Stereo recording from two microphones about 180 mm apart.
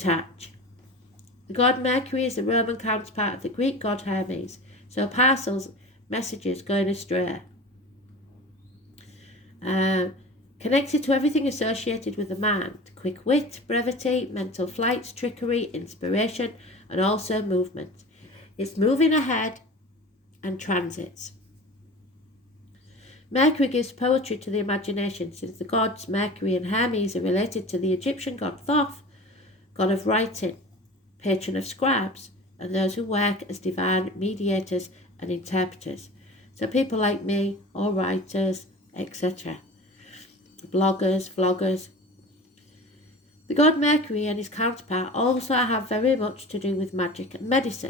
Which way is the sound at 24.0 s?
35° left (ahead or behind).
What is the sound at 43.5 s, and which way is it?
Speech, 35° left (ahead or behind).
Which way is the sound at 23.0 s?
35° left (ahead or behind).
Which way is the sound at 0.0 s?
35° left (ahead or behind).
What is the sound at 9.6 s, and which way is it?
Speech, 40° left (ahead or behind).